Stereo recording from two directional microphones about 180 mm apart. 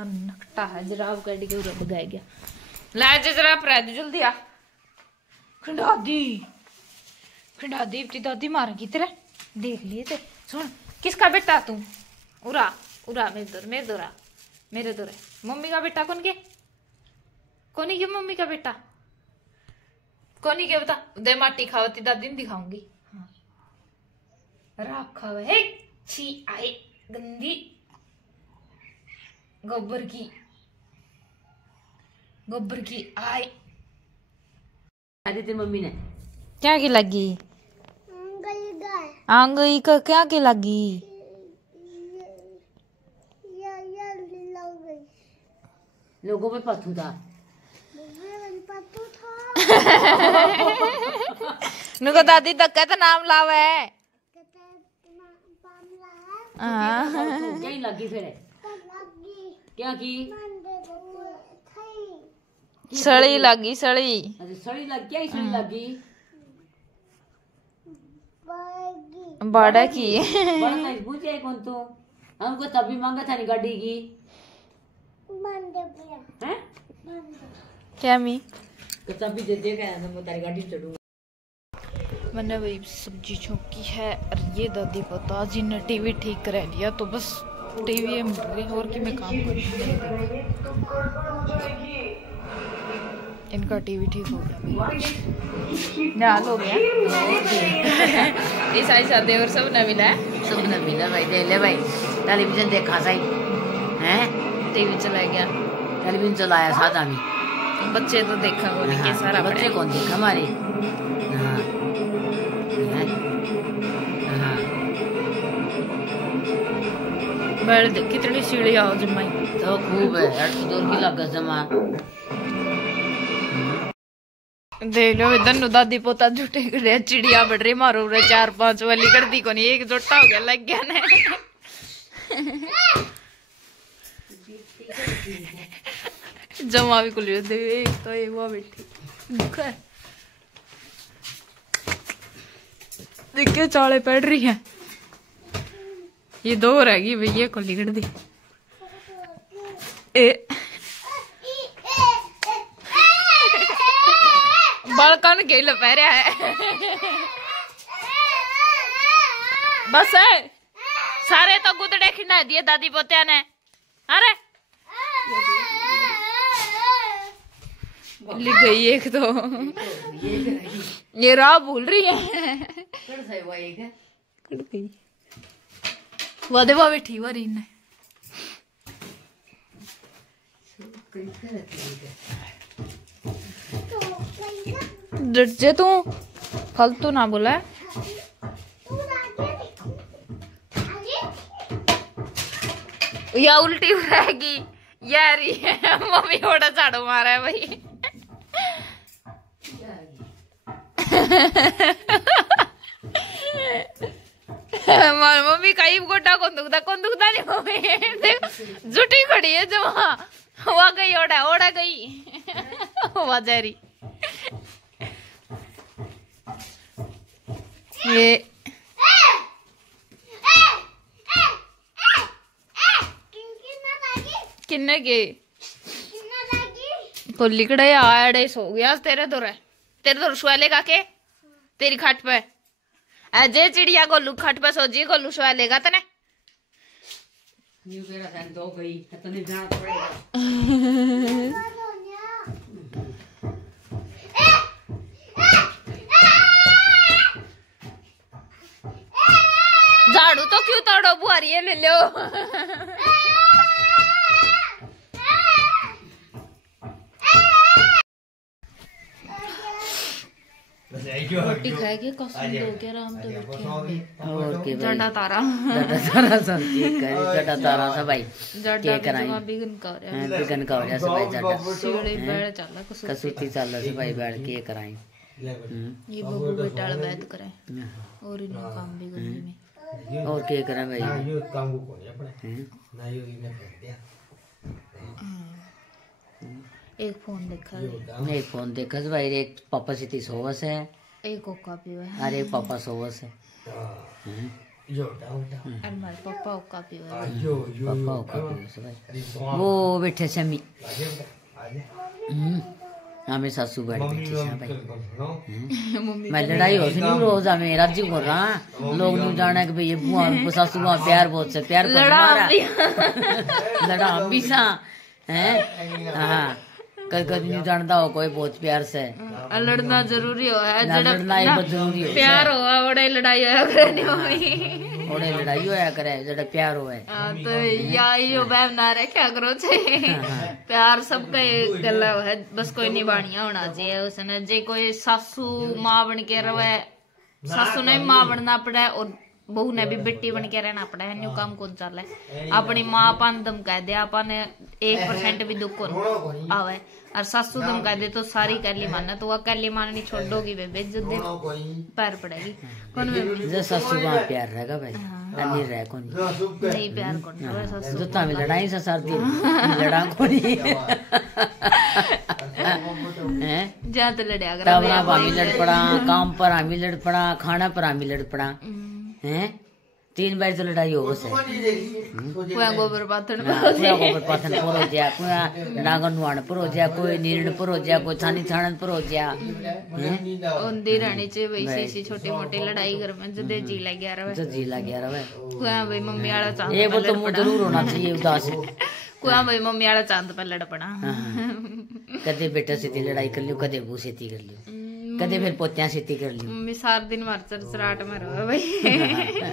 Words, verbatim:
नकटा है जराब कट के उधर गया गया ला जा जराब परा दे जल्दी आ खंडा दी खंडा दी ती दादी मार की तेरे देख लिए थे सुन किसका बेटा तू उरा उरा मेरे दौर मेरे दौरा मेरे दौरे मम्मी का बेटा कौन के कौन के मम्मी का बेटा कौन के बता दे माटी खावती दादी ने दिखाऊंगी हाँ राख खावे है छी आए गंदी गोबर की गोबर की आए तेरी मम्मी ने क्या की लगी आंगई का क्या की लगी लोगों में पत्थू था नुको दादी तक कहता नाम लावा है क्या ही लगी फिर क्या की सड़ी लगी सड़ी सड़ी लग क्या सड़ी लगी बड़ा की बड़ा पूछे कौन तू हमको तभी मांगा था गाड़ी की हैं क्या मी तभी दे दे क्या मैं तेरी गाड़ी चढ़ूंगा मैंने वही सब्जी छोंकी है और ये दादी को ताजी ने टीवी ठीक करा लिया तो बस टीवी में और की मैं काम करूँ इनका टीवी ठीक हो गया नाल हो गया ऐसा ऐसा देवर सब न मिला है सब न मिला भाई दे ले भाई टेलीविजन देखा सही हैं टीवी चला गया टेलीविजन चलाया सादा भी बच्चे तो देखा वो नहीं सारा बच्चे कौन देखा हमारे हाँ हाँ बड़ कितनी सीढ़ियाँ हो जमाई तो खूब है आठ दूर की लागत जमा देख लो इधर दादी पोता झूठे करे चिड़िया बढ़ रही मारो रे चार पांच वाली कर दी को नहीं एक जोटा हो गया लग गया ने जमा भी कुल दे एक तो ये वो बैठी दुख है देखिए चाले पड़ रही है ये दो रहेगी भैया को लिगड़ दी ए बालकन के लपहरा है बस है सारे तो गुदड़े खिंडा दिए दादी पोत्या ने अरे लिख गई एक तो ये राह भूल रही है वो देखो बैठी वो रही ने जे तू फालतू ना बोला या उल्टी रहेगी यार मम्मी थोड़ा झाड़ू मारा है भाई मम्मी काही गोटा कोण दुखता कोण दुखता नाही मम्मी जुटी खडी आहे जेव्हा वा गई ओढा ओढा गई वाजारी ये किन्ने के को लिकड़े आड़े सो गया तेरे तो रहे तेरे तो रुशवाले का के तेरी खाट पे अजय चिड़िया को लू खाट पे सो जी को लुशवा लेगा तने दो गई झाड़ू तो क्यों तोड़ो बुआरी ले लो रोटी खाएगी कसम दो के राम तो बैठे और के जड़ा तारा जड़ा तारा सब केक करे जड़ा तारा सब भाई केक कराई बिगन का है बिगन का है सब भाई जड़ा सीढ़ी बैठ चल रहा कसम कसुती चल रहा सब भाई बैठ केक कराई ये बबू बेटाल बैठ करे और इन काम भी करने में और केक करा भाई यो काम को है अपने ना यो इने फेंक दिया एक फोन देखा एक फोन देखा भाई एक पापा सिटी सोवस है एक कोका पीवा है अरे पापा सोवस है यो डाउन डाउन और माय पापा कोका पीवा है यो यो पापा कोका पीवा है वो बैठे समी हमें सासू बैठ बैठी है भाई मैं लड़ाई हो सुनी रोज हमें राजी बोल रहा लोग नहीं जाना कि भाई ये बुआ सासू बुआ प्यार बहुत से प्यार को मारा लड़ा हम भी सा हैं हां कल कल नहीं जानता हो कोई बहुत प्यार से लड़ना जरूरी हो है लड़ना ही बहुत जरूरी है प्यार हो ओड़े लड़ाई होया करे नहीं होई ओड़े लड़ाई होया करे जड़ा प्यार हो है हां तो या यो बैम ना रे क्या करो छे प्यार सबका गला है बस कोई नहीं बाणिया होना चाहिए उसने जे कोई सासू मां बन के रवे सासू ने मां बनना पड़े और बहू ने भी बेटी बन के रहना पड़ा है न्यू काम कौन चल है अपनी माँ अपन दम कह दे अपन एक परसेंट भी दुख कौन आवे और सासू दम कह दे तो सारी कैली मानना तो वह कैली माननी छोड़ दोगी वे बेइज्जत दे पैर पड़ेगी कौन जो सासू का प्यार रहेगा भाई अमीर रह कौन नहीं प्यार कौन सासू जुत्ता में लड़ाई से सर्दी लड़ा कौन जा तो लड़े अगर हम लड़ पड़ा काम पर हम लड़ पड़ा खाना पर हम लड़ पड़ा हैं तीन बार तो लड़ाई हो से कोई गोबर पाथन कोई गोबर पाथन पर हो जा कोई नागन नुआण पर हो जा कोई नीरण पर हो जा कोई छानी छाणन पर हो जा ओंदी रानी चे वैसी सी छोटी मोटी लड़ाई घर में जदे जी लग गया रवे तो जी लग गया रवे कोई भाई मम्मी वाला चांद ये वो तो जरूर होना चाहिए उदास कोई भाई मम्मी वाला चांद पर लड़ पड़ा कदे बेटा से लड़ाई कर लियो कदे बू से कर लियो कदे फिर पोत्या से कर लियो मम्मी सात दिन मार चराट में रहो भाई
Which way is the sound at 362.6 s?
20° left (ahead or behind).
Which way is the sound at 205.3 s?
5° right (ahead or behind).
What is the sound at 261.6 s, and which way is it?
A woman's voice, 20° left (ahead or behind).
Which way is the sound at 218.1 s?
15° left (ahead or behind).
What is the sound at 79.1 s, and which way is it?
Speech, 35° left (ahead or behind).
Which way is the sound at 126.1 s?
15° right (ahead or behind).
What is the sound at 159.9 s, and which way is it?
A child's voice, 15° left (ahead or behind).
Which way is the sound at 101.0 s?
20° left (ahead or behind).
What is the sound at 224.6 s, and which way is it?
A woman's voice, centre (ahead or behind).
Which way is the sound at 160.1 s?
30° left (ahead or behind).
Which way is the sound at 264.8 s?
15° left (ahead or behind).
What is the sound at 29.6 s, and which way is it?
A woman's voice, 25° right (ahead or behind).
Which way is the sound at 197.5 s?
20° left (ahead or behind).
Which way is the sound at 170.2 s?
30° left (ahead or behind).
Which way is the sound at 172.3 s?
50° left (ahead or behind).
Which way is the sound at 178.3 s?
5° right (ahead or behind).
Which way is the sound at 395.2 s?
20° right (ahead or behind).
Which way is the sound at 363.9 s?
15° left (ahead or behind).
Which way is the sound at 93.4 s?
Centre (ahead or behind).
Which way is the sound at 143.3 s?
15° left (ahead or behind).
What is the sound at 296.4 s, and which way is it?
Speech, 25° left (ahead or behind).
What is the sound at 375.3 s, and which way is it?
Speech, 15° right (ahead or behind).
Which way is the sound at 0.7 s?
25° right (ahead or behind).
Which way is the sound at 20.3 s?
15° right (ahead or behind).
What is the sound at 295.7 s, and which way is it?
Speech, 25° right (ahead or behind).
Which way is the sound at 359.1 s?
15° left (ahead or behind).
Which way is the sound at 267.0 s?
15° right (ahead or behind).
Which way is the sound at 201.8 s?
Centre (ahead or behind).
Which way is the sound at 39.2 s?
10° right (ahead or behind).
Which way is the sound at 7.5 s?
Centre (ahead or behind).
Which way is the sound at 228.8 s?
10° right (ahead or behind).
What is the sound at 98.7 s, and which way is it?
A woman's voice, 15° right (ahead or behind).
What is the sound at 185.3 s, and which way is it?
A woman's voice, 5° right (ahead or behind).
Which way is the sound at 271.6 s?
20° left (ahead or behind).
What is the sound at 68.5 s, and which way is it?
Child singing, 15° left (ahead or behind).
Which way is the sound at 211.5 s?
20° left (ahead or behind).